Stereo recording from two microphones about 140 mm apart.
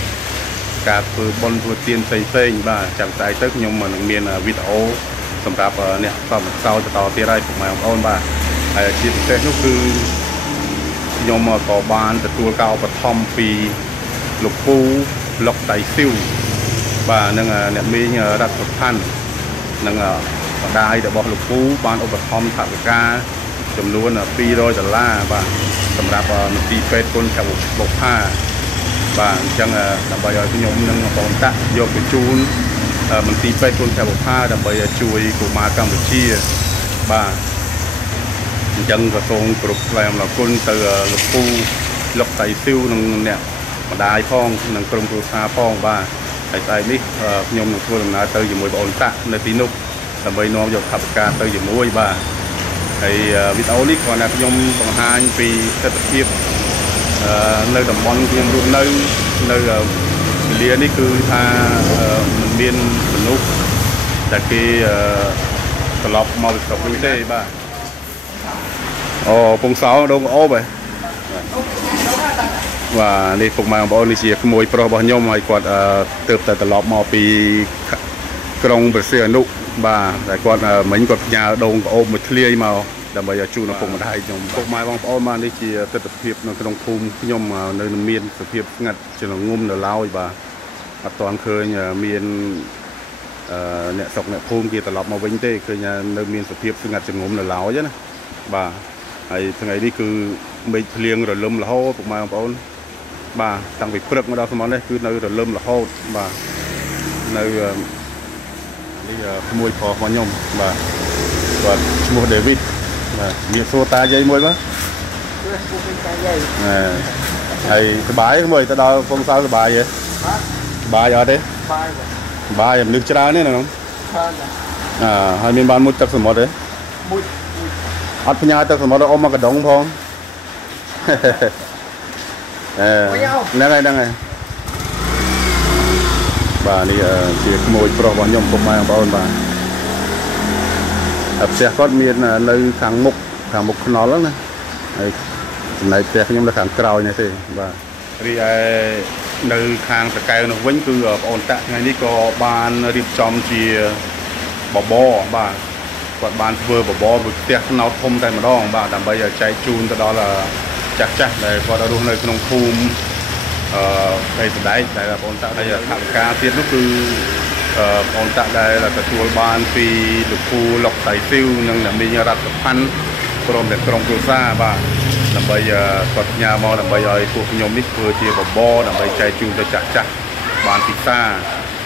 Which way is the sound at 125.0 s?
35° right (ahead or behind).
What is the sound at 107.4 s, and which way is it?
Speech, 10° right (ahead or behind).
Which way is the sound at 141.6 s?
30° right (ahead or behind).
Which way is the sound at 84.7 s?
10° right (ahead or behind).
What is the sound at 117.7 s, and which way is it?
Speech, 30° right (ahead or behind).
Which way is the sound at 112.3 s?
30° right (ahead or behind).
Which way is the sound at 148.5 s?
15° right (ahead or behind).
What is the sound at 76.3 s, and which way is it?
Speech, 30° right (ahead or behind).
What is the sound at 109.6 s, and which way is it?
Speech, 30° right (ahead or behind).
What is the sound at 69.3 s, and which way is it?
Speech, 5° right (ahead or behind).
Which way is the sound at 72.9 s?
10° right (ahead or behind).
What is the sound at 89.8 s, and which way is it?
Speech, 5° right (ahead or behind).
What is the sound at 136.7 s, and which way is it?
Speech, 30° right (ahead or behind).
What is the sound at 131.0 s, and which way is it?
Speech, 30° right (ahead or behind).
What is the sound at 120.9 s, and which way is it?
Speech, 45° right (ahead or behind).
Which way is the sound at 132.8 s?
35° right (ahead or behind).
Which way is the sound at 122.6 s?
35° right (ahead or behind).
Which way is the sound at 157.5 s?
10° right (ahead or behind).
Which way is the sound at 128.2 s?
30° right (ahead or behind).